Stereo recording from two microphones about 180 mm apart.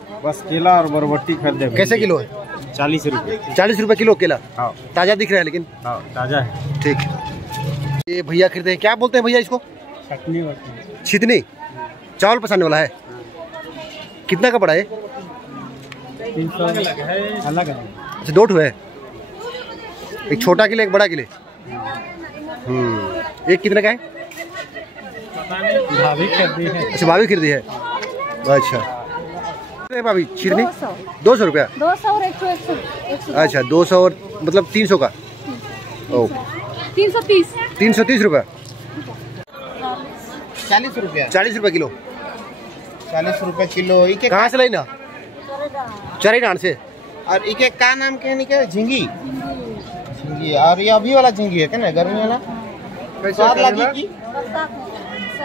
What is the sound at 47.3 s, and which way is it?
Speech, 75° left (ahead or behind).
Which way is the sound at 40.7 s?
35° left (ahead or behind).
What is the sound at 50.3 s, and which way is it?
Speech, 40° left (ahead or behind).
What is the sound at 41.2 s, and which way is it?
Speech, 15° left (ahead or behind).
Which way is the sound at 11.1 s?
15° left (ahead or behind).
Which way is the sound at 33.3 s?
10° left (ahead or behind).